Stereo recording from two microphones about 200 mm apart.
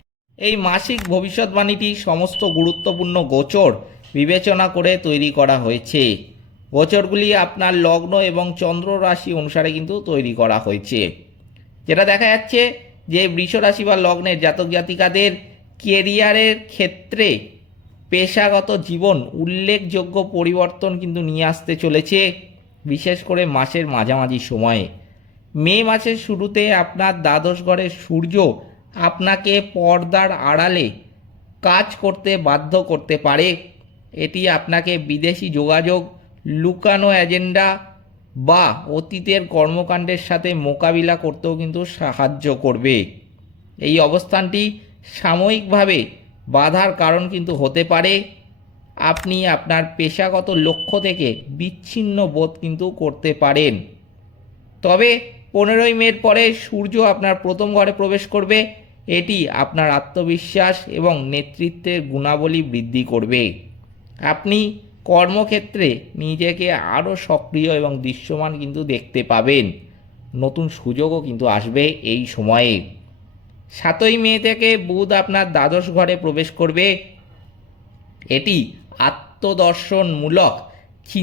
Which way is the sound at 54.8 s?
40° left (ahead or behind).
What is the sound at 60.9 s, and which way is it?
A man's voice, 35° left (ahead or behind).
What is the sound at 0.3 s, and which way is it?
A man's voice, 35° left (ahead or behind).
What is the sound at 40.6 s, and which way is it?
Speech, 40° left (ahead or behind).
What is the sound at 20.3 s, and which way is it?
Speech, 40° left (ahead or behind).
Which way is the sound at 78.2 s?
45° left (ahead or behind).